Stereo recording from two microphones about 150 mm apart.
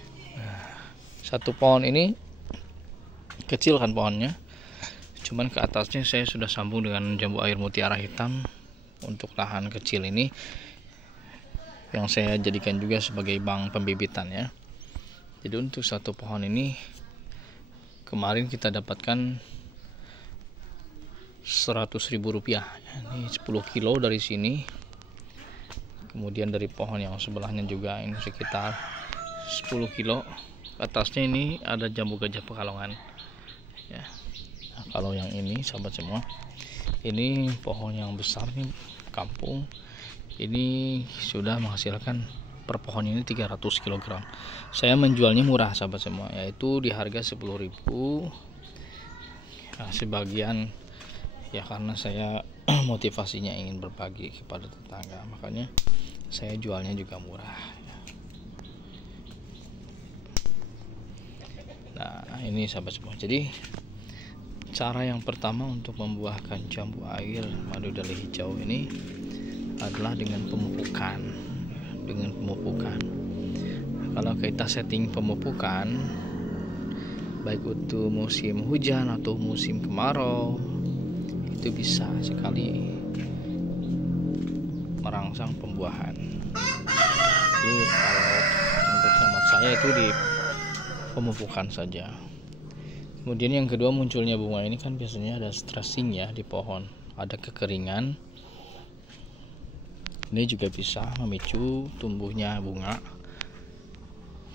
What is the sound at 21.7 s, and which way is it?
Speech, 30° left (ahead or behind).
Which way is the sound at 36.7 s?
20° left (ahead or behind).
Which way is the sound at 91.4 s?
10° left (ahead or behind).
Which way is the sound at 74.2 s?
15° left (ahead or behind).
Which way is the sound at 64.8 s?
20° left (ahead or behind).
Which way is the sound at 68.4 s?
20° left (ahead or behind).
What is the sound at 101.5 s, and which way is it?
Speech, 45° left (ahead or behind).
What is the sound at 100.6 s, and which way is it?
Speech, 40° left (ahead or behind).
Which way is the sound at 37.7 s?
30° left (ahead or behind).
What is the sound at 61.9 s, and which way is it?
Speech, 20° left (ahead or behind).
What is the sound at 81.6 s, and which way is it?
Speech, 25° left (ahead or behind).